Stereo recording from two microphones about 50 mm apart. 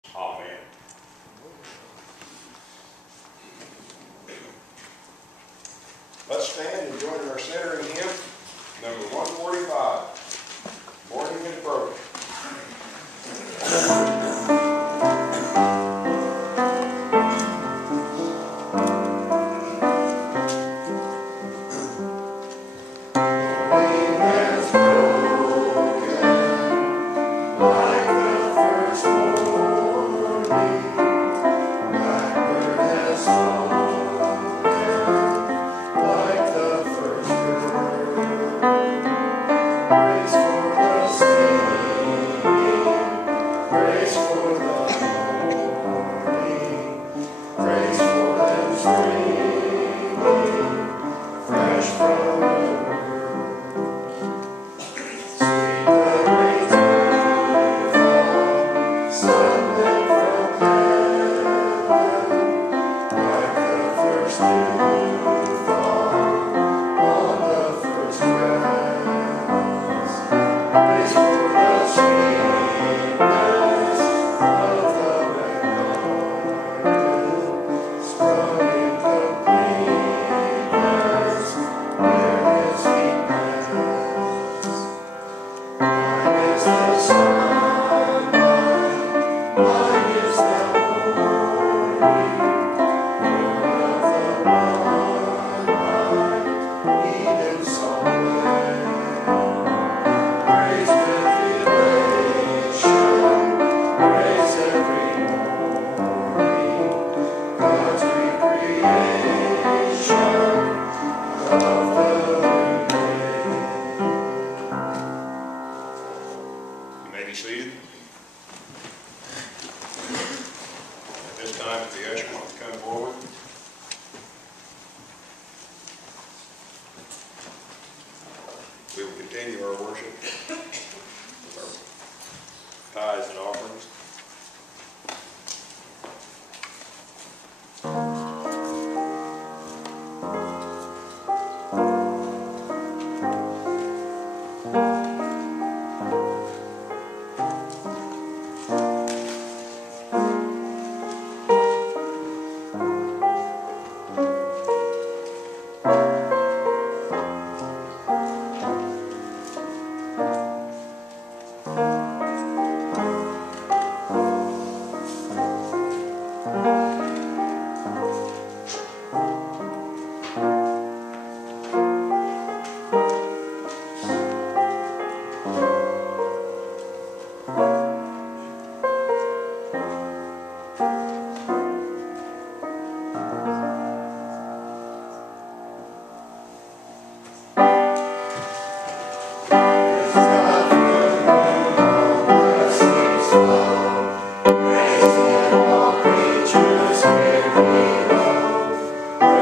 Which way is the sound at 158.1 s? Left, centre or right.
Right.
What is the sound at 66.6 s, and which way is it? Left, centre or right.
Music, right.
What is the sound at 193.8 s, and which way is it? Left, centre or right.
Music, right.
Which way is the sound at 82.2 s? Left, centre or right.
Centre.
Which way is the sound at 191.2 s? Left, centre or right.
Right.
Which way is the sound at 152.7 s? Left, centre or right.
Right.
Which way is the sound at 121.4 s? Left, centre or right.
Centre.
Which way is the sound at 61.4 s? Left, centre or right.
Right.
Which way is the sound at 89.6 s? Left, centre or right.
Right.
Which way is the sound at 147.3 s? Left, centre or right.
Right.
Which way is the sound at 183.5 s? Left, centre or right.
Right.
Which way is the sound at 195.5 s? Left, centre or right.
Right.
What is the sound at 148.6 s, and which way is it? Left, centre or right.
Music, right.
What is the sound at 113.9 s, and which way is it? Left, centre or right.
Music, right.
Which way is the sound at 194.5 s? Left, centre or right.
Right.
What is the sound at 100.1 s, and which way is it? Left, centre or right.
Music, right.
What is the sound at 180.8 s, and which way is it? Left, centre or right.
Music, right.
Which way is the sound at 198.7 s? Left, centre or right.
Right.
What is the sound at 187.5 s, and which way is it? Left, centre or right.
Music, right.